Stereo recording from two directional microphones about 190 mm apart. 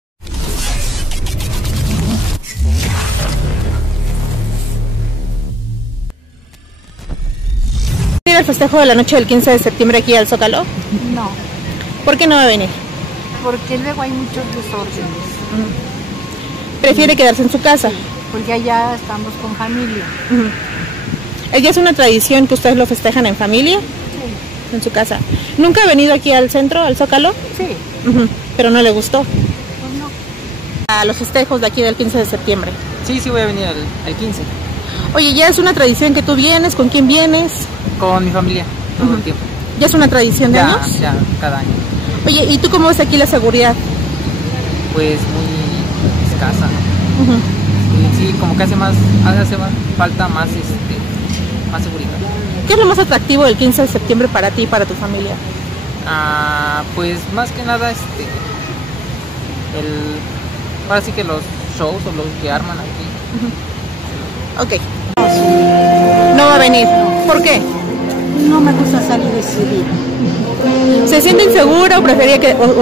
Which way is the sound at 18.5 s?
Centre (ahead or behind).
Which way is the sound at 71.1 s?
30° right (ahead or behind).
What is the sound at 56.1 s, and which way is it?
Speech, centre (ahead or behind).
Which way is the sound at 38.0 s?
Centre (ahead or behind).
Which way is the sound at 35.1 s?
25° right (ahead or behind).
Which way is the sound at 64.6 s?
25° right (ahead or behind).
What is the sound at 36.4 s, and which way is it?
Speech, 25° right (ahead or behind).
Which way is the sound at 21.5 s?
30° right (ahead or behind).